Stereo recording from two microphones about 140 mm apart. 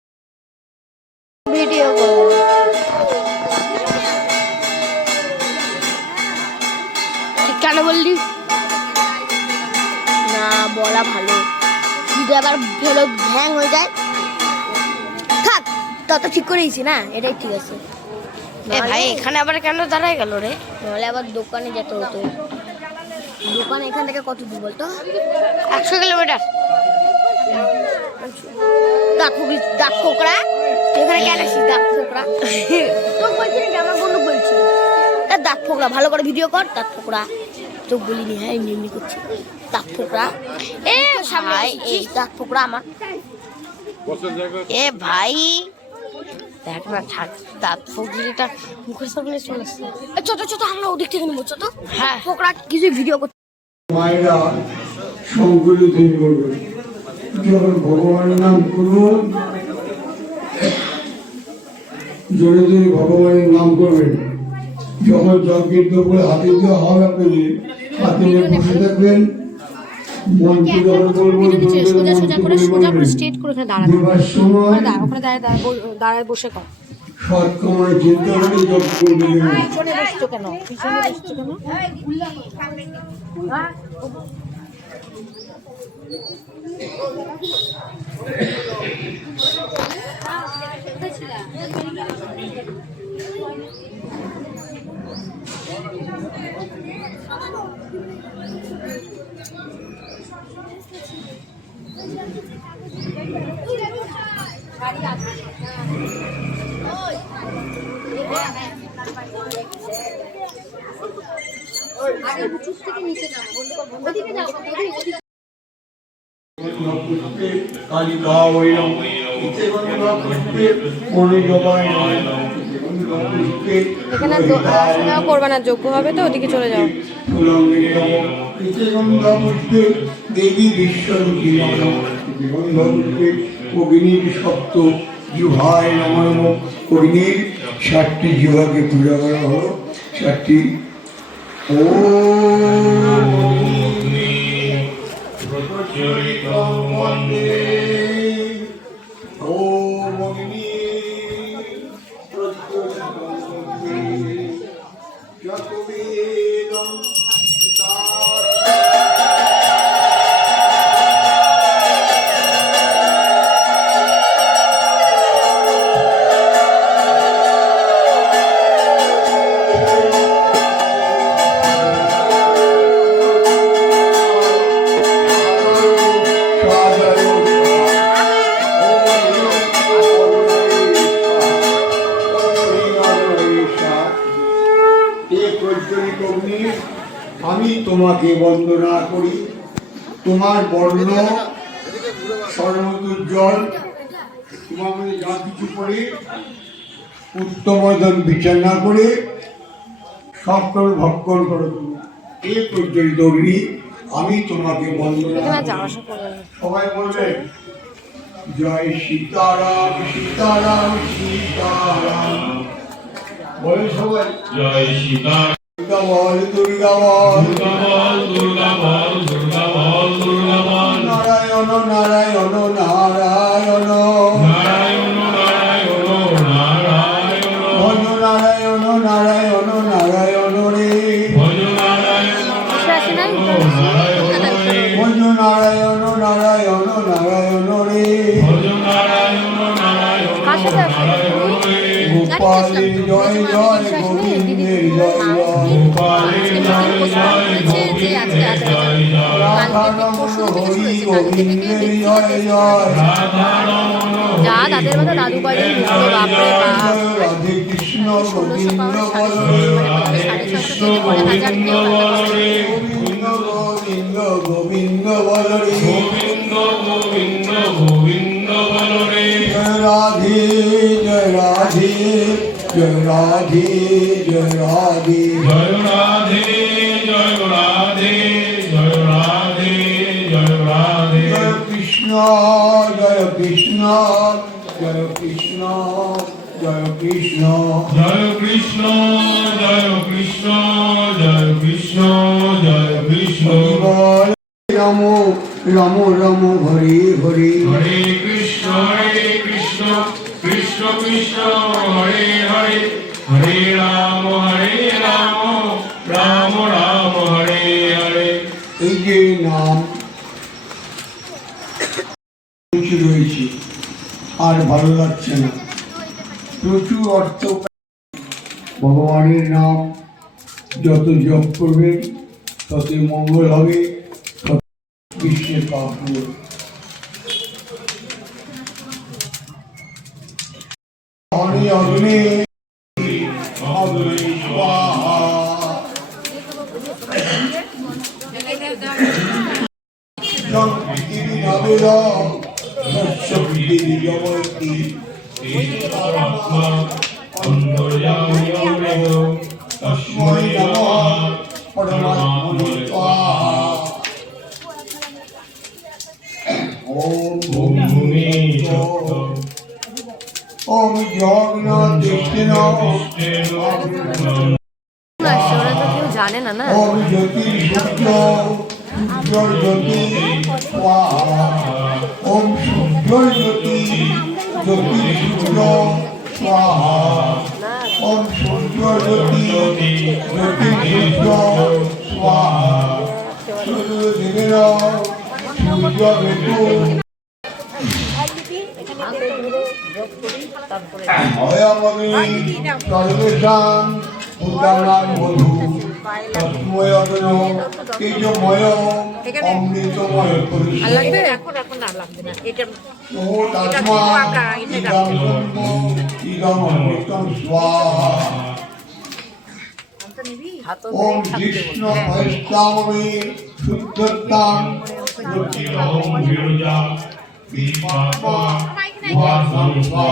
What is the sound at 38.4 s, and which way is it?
Speech, centre (ahead or behind).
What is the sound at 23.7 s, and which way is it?
A woman's voice, 25° right (ahead or behind).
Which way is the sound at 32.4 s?
5° left (ahead or behind).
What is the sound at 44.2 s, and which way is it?
A woman's voice, 10° left (ahead or behind).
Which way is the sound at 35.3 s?
10° right (ahead or behind).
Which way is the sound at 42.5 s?
Centre (ahead or behind).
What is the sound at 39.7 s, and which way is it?
A woman's voice, centre (ahead or behind).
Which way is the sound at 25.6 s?
Centre (ahead or behind).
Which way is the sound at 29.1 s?
10° right (ahead or behind).